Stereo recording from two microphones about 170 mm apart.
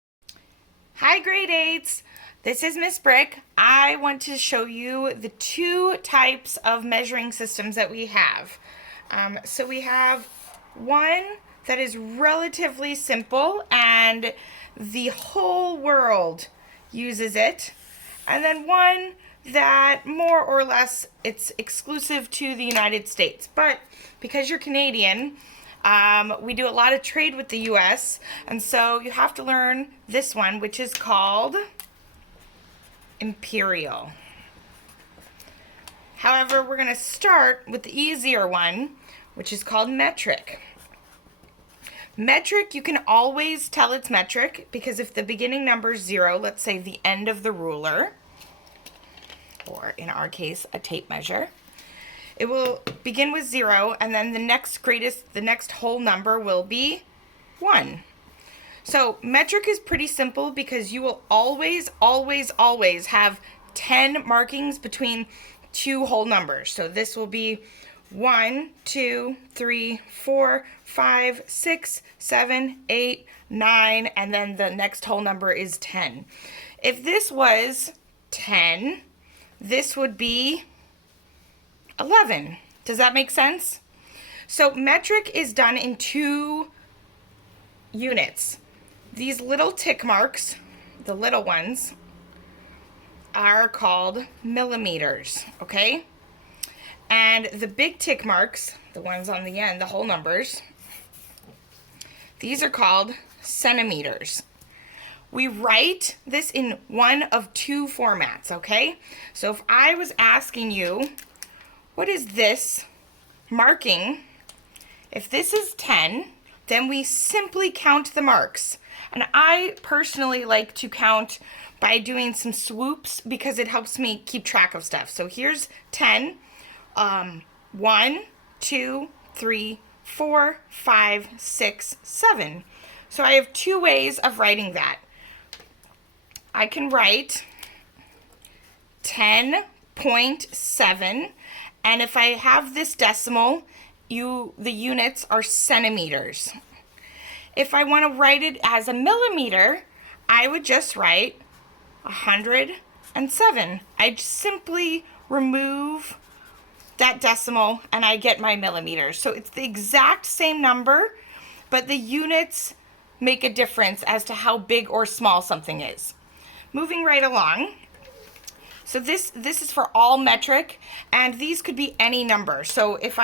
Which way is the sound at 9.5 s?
65° right (ahead or behind).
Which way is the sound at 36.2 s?
45° right (ahead or behind).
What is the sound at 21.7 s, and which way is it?
Speech, 50° right (ahead or behind).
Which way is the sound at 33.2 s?
50° right (ahead or behind).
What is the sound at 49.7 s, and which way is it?
A woman's voice, 45° right (ahead or behind).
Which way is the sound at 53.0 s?
50° right (ahead or behind).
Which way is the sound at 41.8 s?
60° right (ahead or behind).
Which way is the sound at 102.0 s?
55° right (ahead or behind).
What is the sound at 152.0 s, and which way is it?
A woman's voice, 50° right (ahead or behind).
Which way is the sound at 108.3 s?
55° right (ahead or behind).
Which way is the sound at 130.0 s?
50° right (ahead or behind).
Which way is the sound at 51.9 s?
55° right (ahead or behind).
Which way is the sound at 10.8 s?
55° right (ahead or behind).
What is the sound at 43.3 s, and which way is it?
A woman's voice, 45° right (ahead or behind).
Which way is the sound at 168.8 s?
45° right (ahead or behind).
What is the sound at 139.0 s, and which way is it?
A woman's voice, 50° right (ahead or behind).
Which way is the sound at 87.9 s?
65° right (ahead or behind).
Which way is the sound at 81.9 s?
50° right (ahead or behind).